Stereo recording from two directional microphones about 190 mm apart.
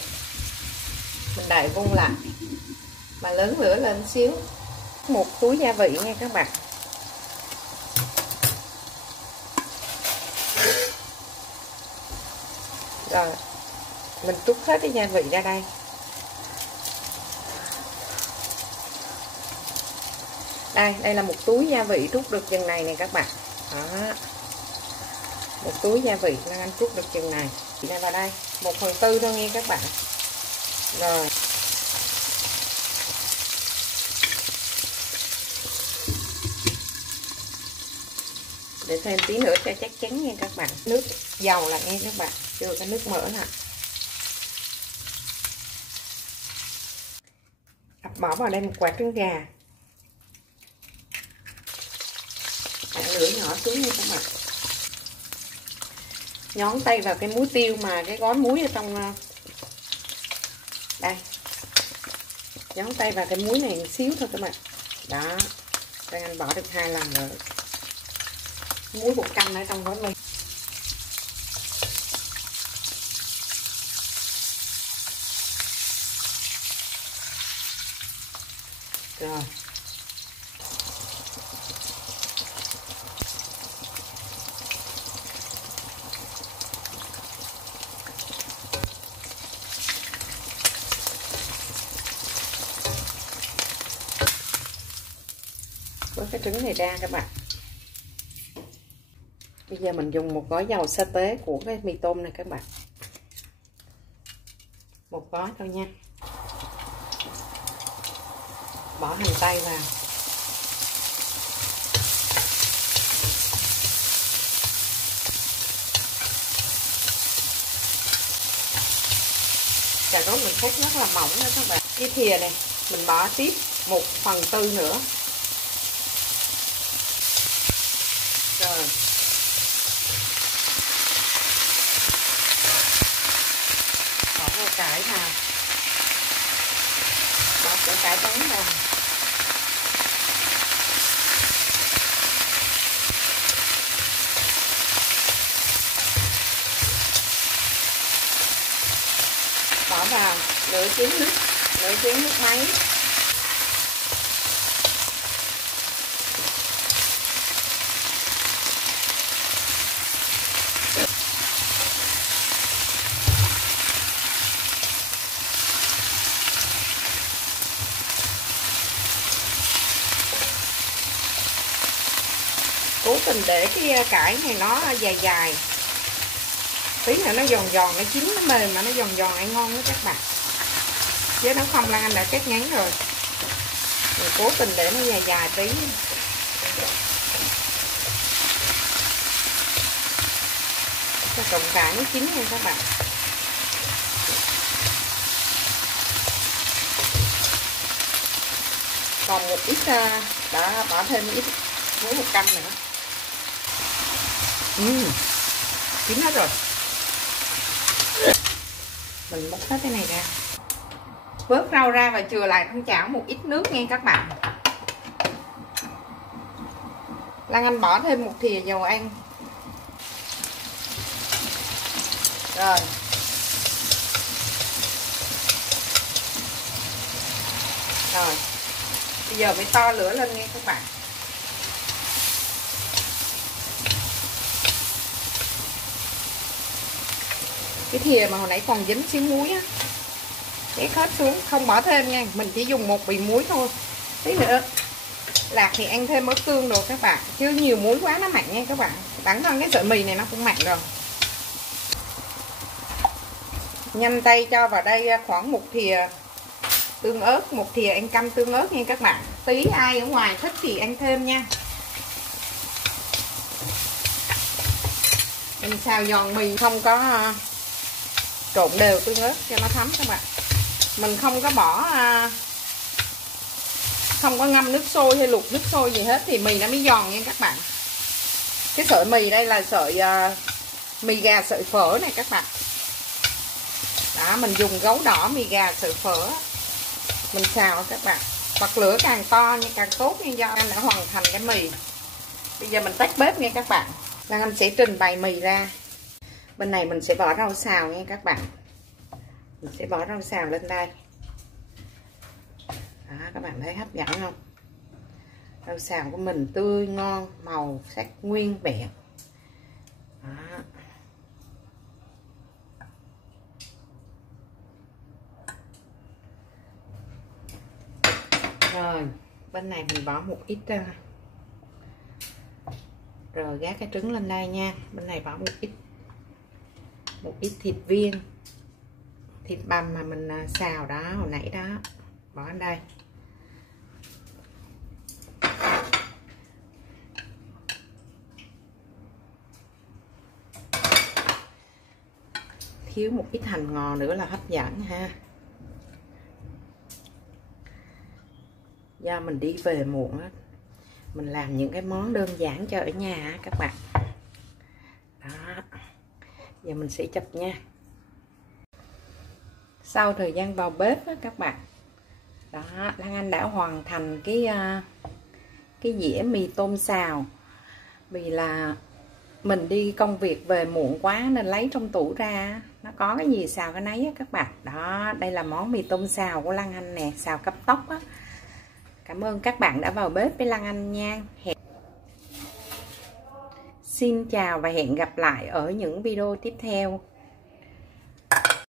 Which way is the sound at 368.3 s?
20° left (ahead or behind).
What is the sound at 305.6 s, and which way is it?
Speech, 15° right (ahead or behind).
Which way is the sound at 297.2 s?
15° right (ahead or behind).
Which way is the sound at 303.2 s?
15° right (ahead or behind).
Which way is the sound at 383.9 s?
10° left (ahead or behind).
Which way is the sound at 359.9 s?
20° left (ahead or behind).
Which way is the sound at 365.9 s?
20° left (ahead or behind).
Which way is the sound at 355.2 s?
5° right (ahead or behind).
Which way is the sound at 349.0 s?
15° right (ahead or behind).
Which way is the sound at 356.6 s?
5° right (ahead or behind).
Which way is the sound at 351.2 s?
15° right (ahead or behind).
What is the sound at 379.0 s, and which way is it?
A woman's voice, 5° left (ahead or behind).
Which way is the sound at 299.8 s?
15° right (ahead or behind).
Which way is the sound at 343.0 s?
15° right (ahead or behind).